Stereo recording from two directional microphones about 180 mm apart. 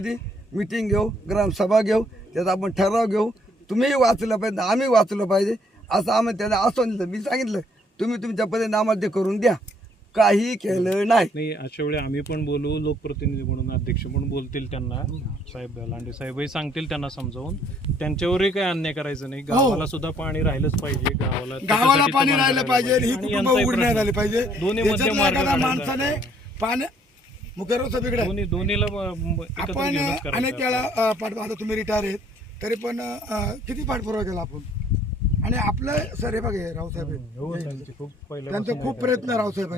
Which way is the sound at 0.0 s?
Centre (ahead or behind).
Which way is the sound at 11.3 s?
65° left (ahead or behind).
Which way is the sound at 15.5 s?
5° right (ahead or behind).